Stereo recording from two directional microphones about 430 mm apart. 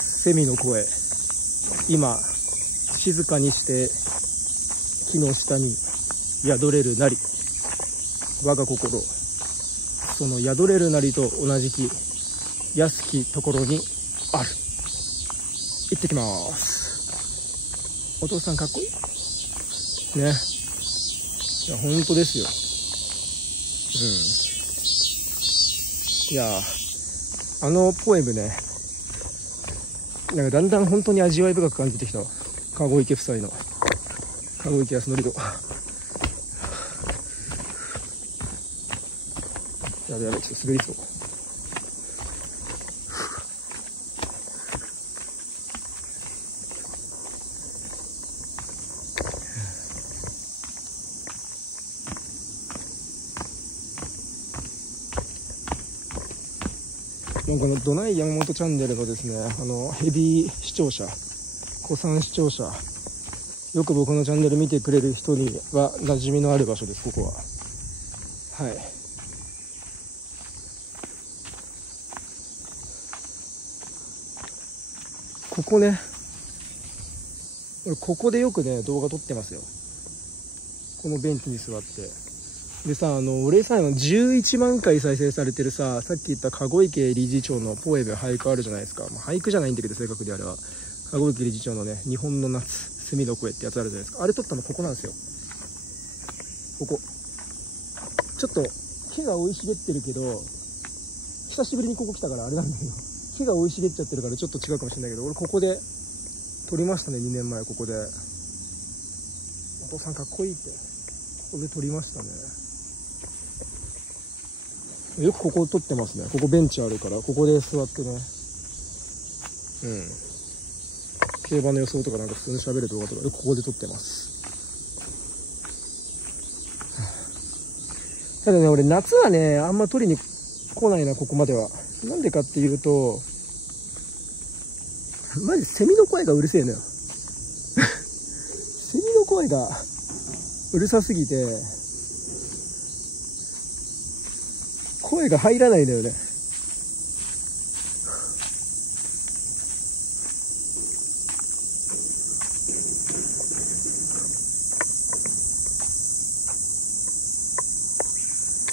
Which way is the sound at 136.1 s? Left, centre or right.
Centre.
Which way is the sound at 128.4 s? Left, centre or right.
Centre.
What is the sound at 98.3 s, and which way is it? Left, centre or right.
Speech, centre.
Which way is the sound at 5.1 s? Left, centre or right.
Centre.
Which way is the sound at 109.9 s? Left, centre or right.
Centre.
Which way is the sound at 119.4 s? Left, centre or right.
Centre.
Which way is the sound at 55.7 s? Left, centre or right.
Centre.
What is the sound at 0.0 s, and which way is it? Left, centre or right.
Speech, centre.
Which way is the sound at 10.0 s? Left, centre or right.
Centre.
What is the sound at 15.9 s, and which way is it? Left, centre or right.
Cricket, centre.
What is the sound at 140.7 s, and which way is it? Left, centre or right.
Speech, centre.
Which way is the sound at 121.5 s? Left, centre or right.
Centre.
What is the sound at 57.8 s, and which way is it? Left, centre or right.
Speech, centre.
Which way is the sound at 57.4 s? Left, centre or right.
Centre.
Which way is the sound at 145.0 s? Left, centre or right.
Centre.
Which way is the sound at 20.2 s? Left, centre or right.
Centre.